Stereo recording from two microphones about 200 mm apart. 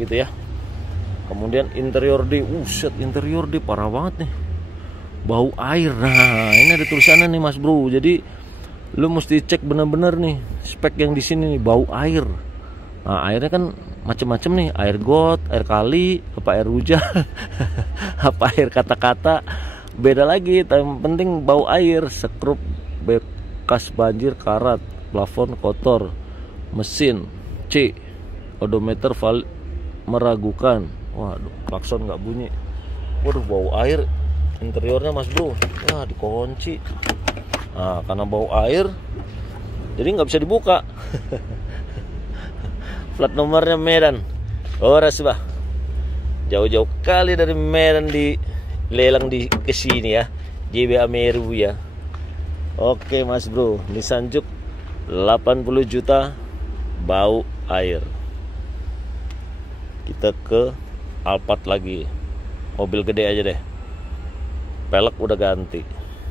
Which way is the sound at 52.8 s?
20° left (ahead or behind).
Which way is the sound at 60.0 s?
15° left (ahead or behind).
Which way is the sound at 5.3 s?
5° right (ahead or behind).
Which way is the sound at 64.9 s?
5° left (ahead or behind).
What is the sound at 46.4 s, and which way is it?
Speech, 5° left (ahead or behind).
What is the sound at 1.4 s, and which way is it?
Speech, 5° right (ahead or behind).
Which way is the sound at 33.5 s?
Centre (ahead or behind).